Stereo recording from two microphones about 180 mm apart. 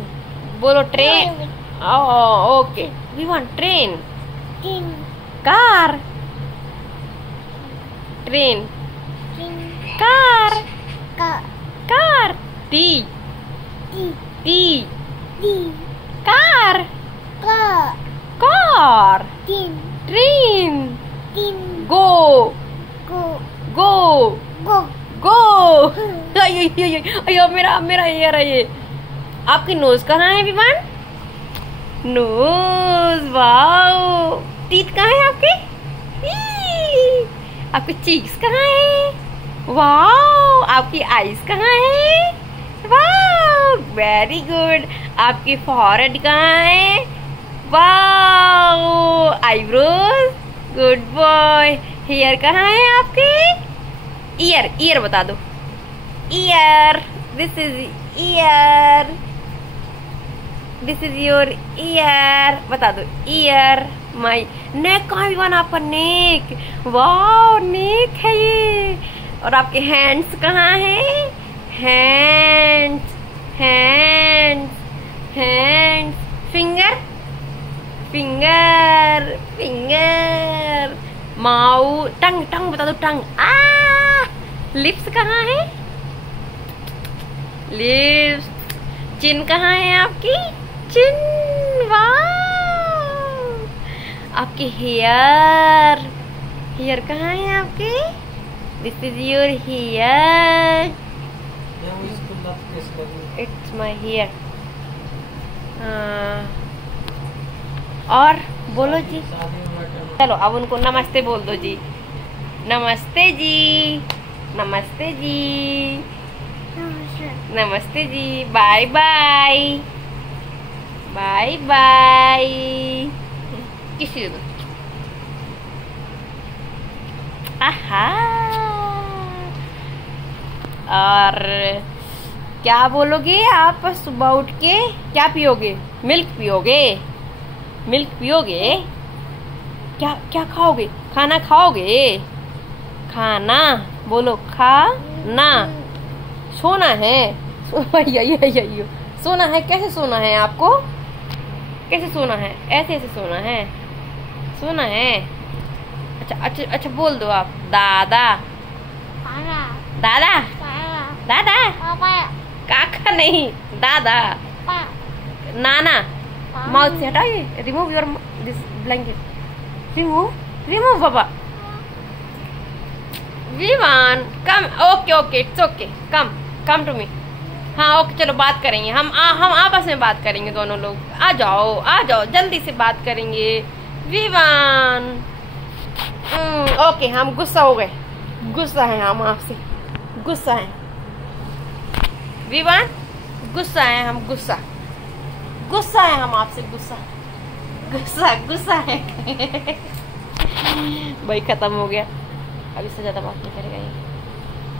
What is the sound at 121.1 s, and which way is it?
Child singing, 5° right (ahead or behind).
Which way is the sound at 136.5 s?
10° right (ahead or behind).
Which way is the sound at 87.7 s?
5° right (ahead or behind).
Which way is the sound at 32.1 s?
10° right (ahead or behind).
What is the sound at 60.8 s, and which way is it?
Speech, 10° right (ahead or behind).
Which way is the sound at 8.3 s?
10° right (ahead or behind).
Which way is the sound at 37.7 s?
5° right (ahead or behind).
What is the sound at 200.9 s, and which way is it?
A woman's voice, 5° left (ahead or behind).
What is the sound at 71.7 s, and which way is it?
Child singing, 10° right (ahead or behind).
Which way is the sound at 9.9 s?
10° right (ahead or behind).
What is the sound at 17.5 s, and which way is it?
A child's voice, 10° left (ahead or behind).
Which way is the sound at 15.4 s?
10° left (ahead or behind).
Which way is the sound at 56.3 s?
5° right (ahead or behind).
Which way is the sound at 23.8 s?
10° right (ahead or behind).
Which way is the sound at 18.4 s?
10° right (ahead or behind).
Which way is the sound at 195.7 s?
10° left (ahead or behind).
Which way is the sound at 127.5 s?
5° right (ahead or behind).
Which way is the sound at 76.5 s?
10° right (ahead or behind).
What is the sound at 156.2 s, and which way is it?
Speech, centre (ahead or behind).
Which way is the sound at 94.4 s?
5° right (ahead or behind).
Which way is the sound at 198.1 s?
10° left (ahead or behind).